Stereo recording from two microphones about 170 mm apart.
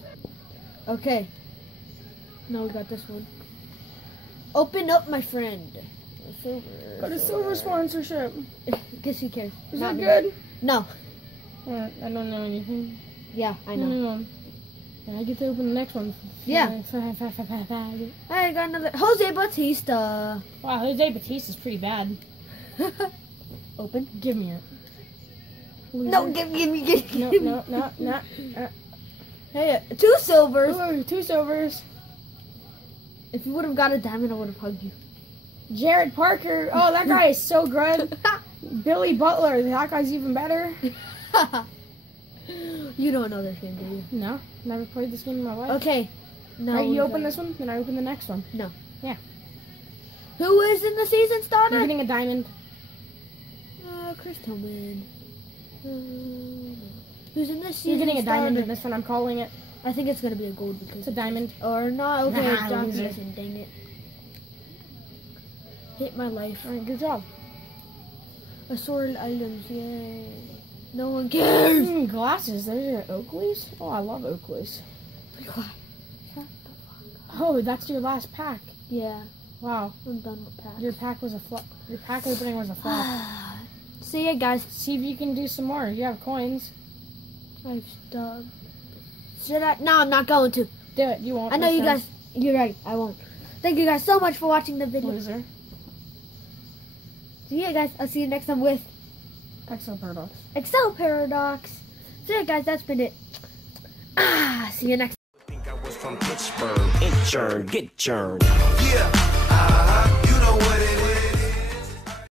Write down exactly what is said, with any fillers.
Okay. Now we got this one. Open up, my friend. Silver. Got a silver sponsorship. Guess who cares? Is Not it good? Me. No. Uh, I don't know anything. Yeah, I know. No, no, no. I get to open the next one. Yeah. I got another. Jose Bautista. Wow, Jose Bautista's pretty bad. Open. Give me it. Loser. No, give, give me, give me. No, no, no, no. Uh, hey, two silvers. Ooh, two silvers. If you would have got a diamond, I would have hugged you. Jared Parker. Oh, that guy is so good. Billy Butler. That guy's even better. You don't know this game, do you? No. Never played this game in my life. Okay. No. Right, you open this one, then I open the next one. No. Yeah. Who is in the season starter? You're getting a diamond. Uh, Chris Tillman. Uh, no. Who's in this season? You're getting a starter? Diamond in this one. I'm calling it. I think it's gonna be a gold because it's a diamond. Or not? Okay, nah, John Peterson. Dang it. Hit my life. All right, good job. Assorted items, yay. No one cares. Mm, glasses. Those are Oakleys. Oh, I love Oakleys. Shut the fuck up. Oh, that's your last pack. Yeah. Wow. I'm done with packs. Your pack was a flop. Your pack opening was a flop. See ya, guys. See if you can do some more. You have coins. I've stuck. Should I? No, I'm not going to. Do it. You won't. I know you guys. You're right. I won't. Thank you guys so much for watching the video. Loser. So yeah, guys. I'll see you next time with Excel Paradox. Excel Paradox. So yeah, guys. That's been it. Ah. See you next time. I think I was from Pittsburgh. Inchurn. Get churned. Yeah. Uh-huh. You know what it is.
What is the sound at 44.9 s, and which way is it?
Speech, 20° right (ahead or behind).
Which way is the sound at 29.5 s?
20° left (ahead or behind).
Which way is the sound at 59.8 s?
25° left (ahead or behind).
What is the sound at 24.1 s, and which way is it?
A woman's voice, 20° right (ahead or behind).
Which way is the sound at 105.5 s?
Centre (ahead or behind).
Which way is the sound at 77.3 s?
20° right (ahead or behind).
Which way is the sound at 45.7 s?
25° left (ahead or behind).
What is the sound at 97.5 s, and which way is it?
A woman's voice, 15° left (ahead or behind).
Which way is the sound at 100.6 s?
15° left (ahead or behind).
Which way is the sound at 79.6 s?
20° right (ahead or behind).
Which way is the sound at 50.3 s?
20° left (ahead or behind).